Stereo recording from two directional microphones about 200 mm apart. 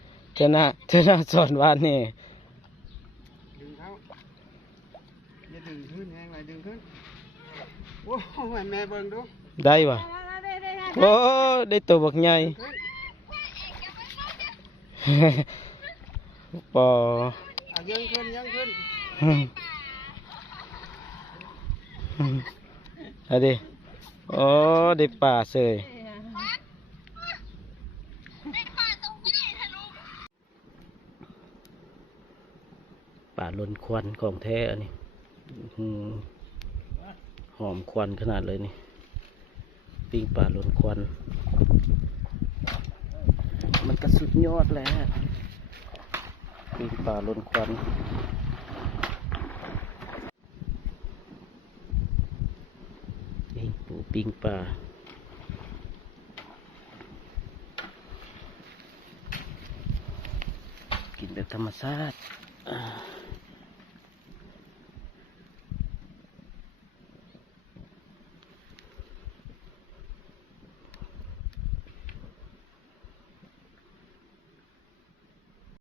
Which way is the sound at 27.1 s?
10° left (ahead or behind).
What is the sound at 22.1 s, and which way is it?
Speech, 15° left (ahead or behind).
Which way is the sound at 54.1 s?
5° left (ahead or behind).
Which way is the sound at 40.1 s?
Centre (ahead or behind).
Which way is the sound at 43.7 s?
15° left (ahead or behind).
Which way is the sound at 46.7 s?
Centre (ahead or behind).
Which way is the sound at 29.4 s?
15° left (ahead or behind).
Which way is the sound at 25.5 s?
10° left (ahead or behind).